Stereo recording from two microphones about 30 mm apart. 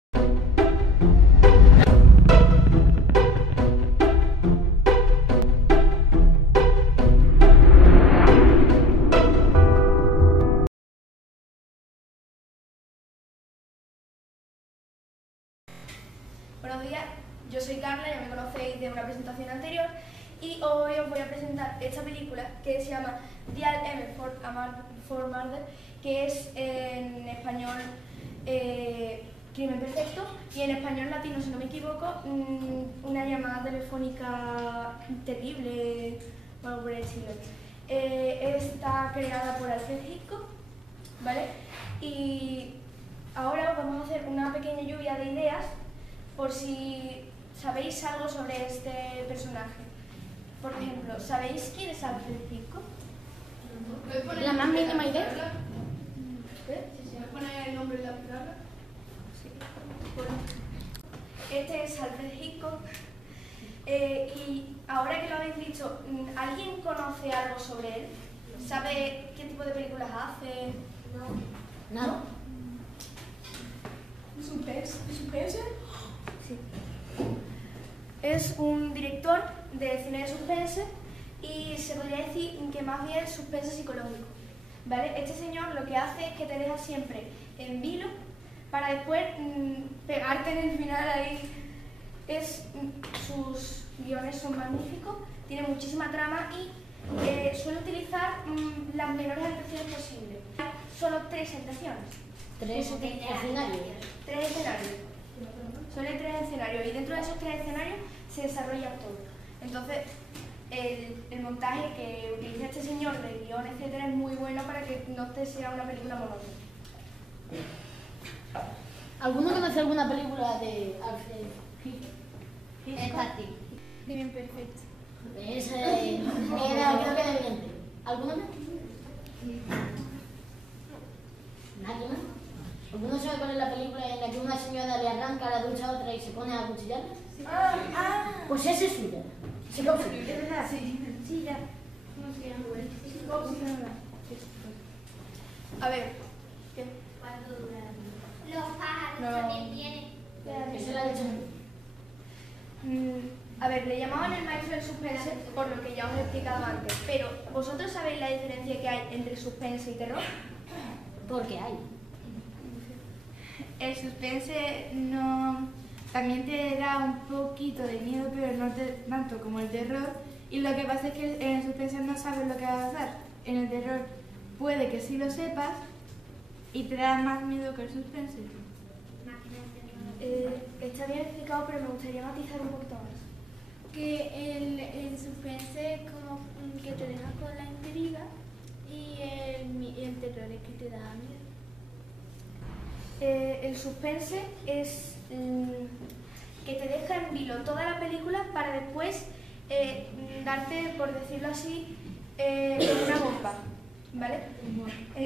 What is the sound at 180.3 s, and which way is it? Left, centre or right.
Speech, centre.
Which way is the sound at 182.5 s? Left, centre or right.
Centre.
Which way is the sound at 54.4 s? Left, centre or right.
Left.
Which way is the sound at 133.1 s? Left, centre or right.
Left.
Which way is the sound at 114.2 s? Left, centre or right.
Centre.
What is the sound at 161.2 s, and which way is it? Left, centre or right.
Speech, centre.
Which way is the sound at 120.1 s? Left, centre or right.
Centre.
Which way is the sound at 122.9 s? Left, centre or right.
Right.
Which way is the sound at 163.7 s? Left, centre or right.
Centre.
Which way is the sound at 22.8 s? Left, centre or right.
Centre.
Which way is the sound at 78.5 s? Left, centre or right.
Left.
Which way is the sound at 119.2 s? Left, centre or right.
Left.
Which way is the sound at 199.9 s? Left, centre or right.
Centre.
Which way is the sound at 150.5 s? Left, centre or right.
Centre.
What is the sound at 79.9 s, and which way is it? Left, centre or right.
A woman's voice, centre.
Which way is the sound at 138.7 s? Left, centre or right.
Centre.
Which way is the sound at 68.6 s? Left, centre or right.
Centre.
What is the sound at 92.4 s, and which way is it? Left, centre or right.
A woman's voice, centre.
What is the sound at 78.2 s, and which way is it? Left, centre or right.
A woman's voice, left.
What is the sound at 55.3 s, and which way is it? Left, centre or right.
A woman's voice, centre.